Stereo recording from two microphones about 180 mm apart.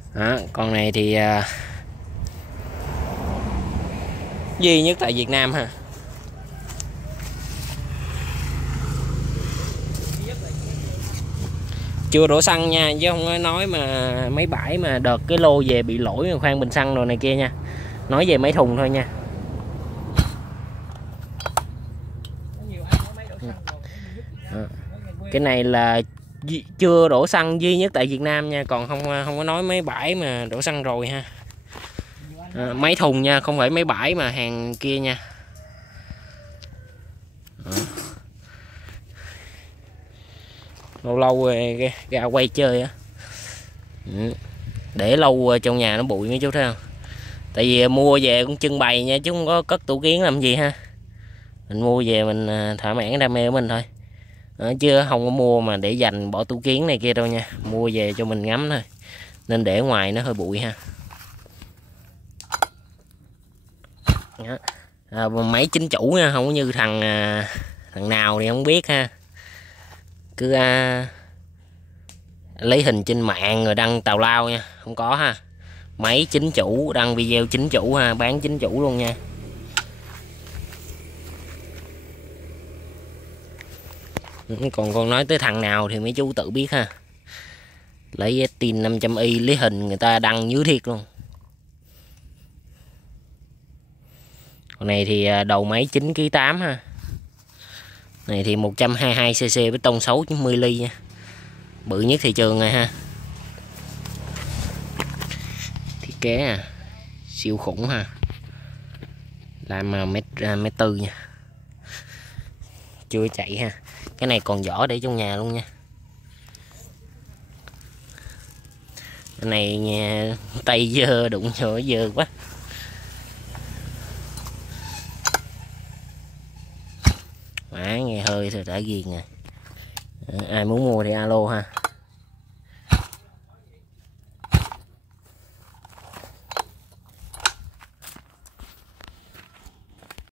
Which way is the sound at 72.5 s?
Centre (ahead or behind).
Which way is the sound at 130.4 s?
25° left (ahead or behind).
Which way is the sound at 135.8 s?
15° right (ahead or behind).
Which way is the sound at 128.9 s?
20° left (ahead or behind).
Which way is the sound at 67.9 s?
15° left (ahead or behind).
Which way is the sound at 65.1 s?
20° left (ahead or behind).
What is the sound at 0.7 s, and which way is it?
Speech, 5° left (ahead or behind).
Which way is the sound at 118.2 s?
5° right (ahead or behind).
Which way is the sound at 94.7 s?
5° right (ahead or behind).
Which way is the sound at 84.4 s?
Centre (ahead or behind).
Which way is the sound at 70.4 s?
5° left (ahead or behind).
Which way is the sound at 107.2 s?
5° right (ahead or behind).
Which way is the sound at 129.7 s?
30° left (ahead or behind).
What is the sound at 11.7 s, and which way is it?
Speech, 10° right (ahead or behind).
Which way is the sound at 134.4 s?
15° right (ahead or behind).